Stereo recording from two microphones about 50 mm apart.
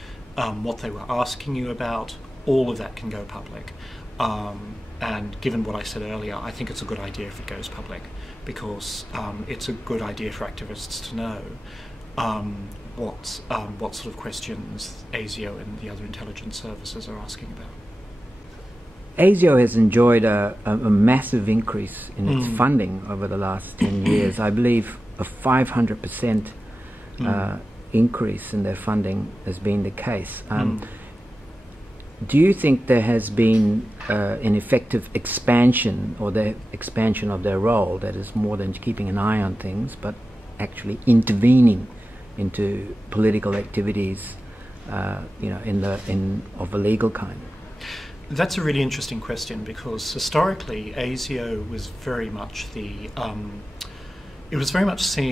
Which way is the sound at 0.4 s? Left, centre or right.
Centre.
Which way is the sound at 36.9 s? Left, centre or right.
Right.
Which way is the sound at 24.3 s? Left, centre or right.
Right.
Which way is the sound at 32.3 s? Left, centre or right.
Right.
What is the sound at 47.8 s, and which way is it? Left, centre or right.
Speech, centre.